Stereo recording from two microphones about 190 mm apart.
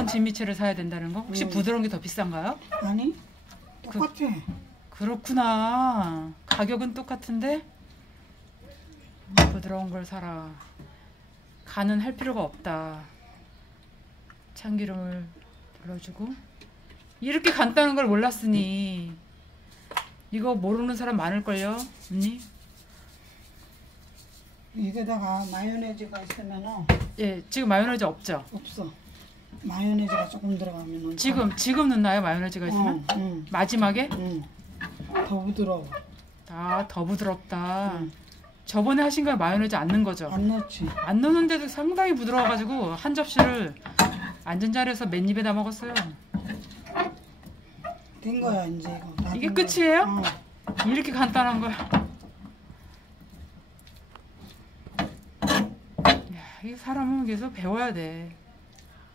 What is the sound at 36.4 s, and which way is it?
Speech, centre (ahead or behind).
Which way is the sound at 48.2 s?
45° right (ahead or behind).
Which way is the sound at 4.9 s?
5° left (ahead or behind).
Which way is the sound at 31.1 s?
5° left (ahead or behind).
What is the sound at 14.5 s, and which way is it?
Speech, 5° left (ahead or behind).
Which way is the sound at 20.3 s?
5° left (ahead or behind).